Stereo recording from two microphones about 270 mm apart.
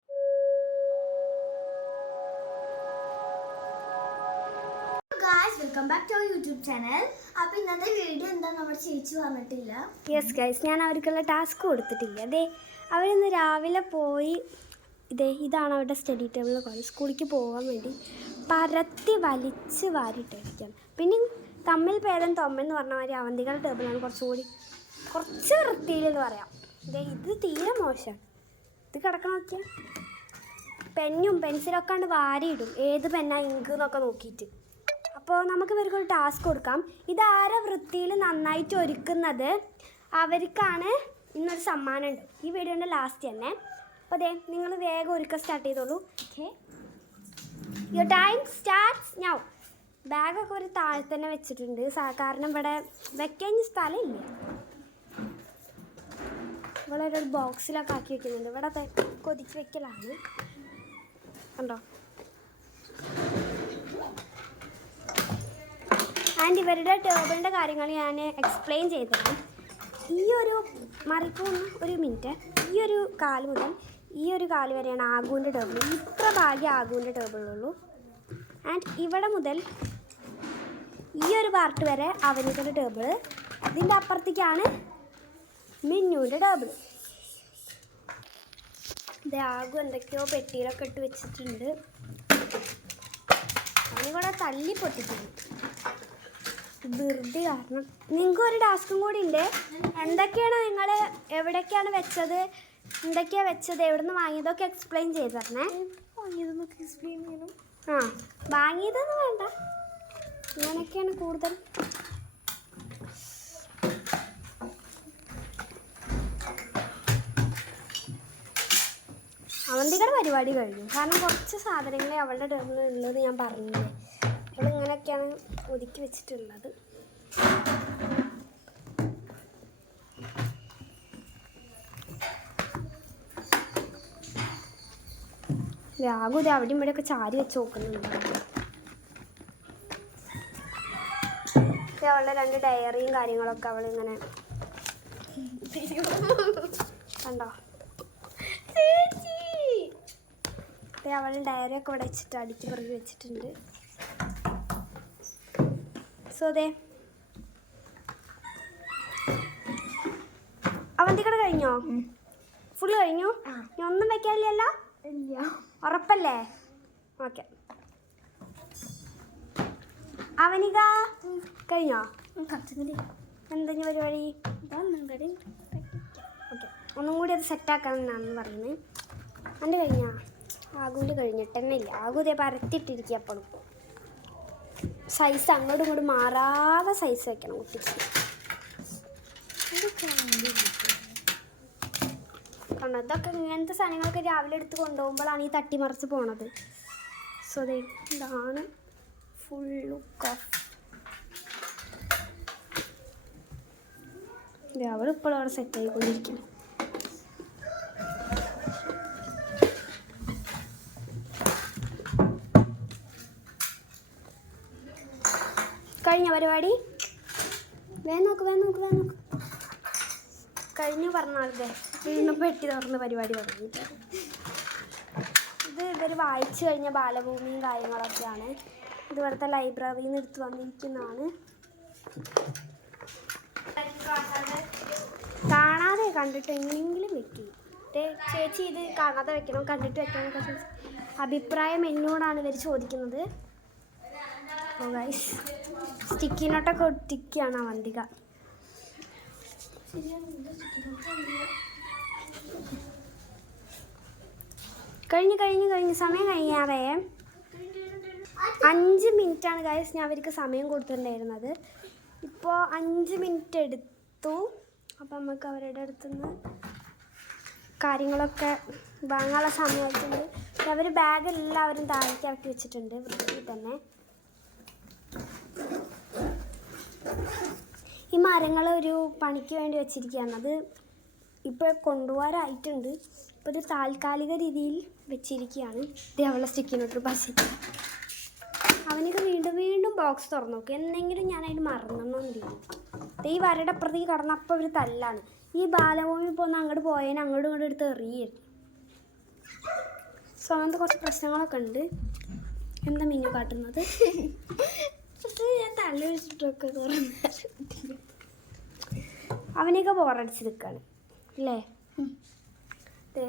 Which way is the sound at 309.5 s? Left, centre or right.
Centre.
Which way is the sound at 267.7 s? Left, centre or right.
Centre.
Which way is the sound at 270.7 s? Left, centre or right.
Centre.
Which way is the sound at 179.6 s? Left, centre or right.
Centre.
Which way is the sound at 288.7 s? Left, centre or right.
Centre.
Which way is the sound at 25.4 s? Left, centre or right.
Centre.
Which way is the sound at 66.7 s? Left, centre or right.
Centre.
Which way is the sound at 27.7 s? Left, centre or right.
Centre.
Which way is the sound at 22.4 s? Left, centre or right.
Centre.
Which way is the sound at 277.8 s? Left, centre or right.
Centre.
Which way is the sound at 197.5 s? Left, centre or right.
Centre.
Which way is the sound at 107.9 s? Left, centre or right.
Centre.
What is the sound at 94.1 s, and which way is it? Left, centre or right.
A woman's voice, centre.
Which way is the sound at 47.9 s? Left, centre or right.
Centre.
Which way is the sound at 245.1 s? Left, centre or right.
Centre.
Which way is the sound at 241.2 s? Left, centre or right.
Centre.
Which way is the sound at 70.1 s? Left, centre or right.
Centre.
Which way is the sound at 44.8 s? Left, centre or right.
Centre.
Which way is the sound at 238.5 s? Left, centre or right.
Centre.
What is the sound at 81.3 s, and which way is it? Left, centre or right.
Speech, centre.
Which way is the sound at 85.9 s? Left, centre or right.
Centre.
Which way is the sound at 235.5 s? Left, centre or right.
Centre.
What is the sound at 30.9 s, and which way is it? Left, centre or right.
A woman's voice, centre.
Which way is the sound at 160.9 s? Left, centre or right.
Centre.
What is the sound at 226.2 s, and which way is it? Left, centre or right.
A woman's voice, centre.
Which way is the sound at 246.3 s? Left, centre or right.
Centre.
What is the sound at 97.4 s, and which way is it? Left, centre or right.
A child's voice, centre.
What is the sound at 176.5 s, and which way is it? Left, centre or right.
Speech, centre.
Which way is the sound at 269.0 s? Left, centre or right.
Centre.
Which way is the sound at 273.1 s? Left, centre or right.
Centre.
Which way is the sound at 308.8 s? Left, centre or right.
Centre.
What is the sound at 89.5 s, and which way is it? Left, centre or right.
Speech, centre.